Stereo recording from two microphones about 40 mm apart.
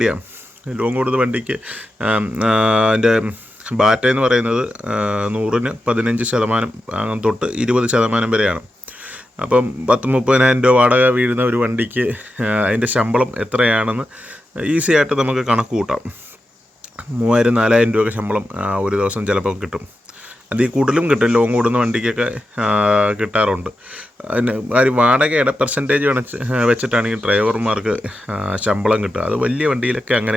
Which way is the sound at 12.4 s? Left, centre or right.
Right.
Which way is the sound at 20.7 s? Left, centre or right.
Right.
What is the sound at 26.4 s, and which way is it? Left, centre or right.
Speech, right.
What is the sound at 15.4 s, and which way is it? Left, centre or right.
Speech, right.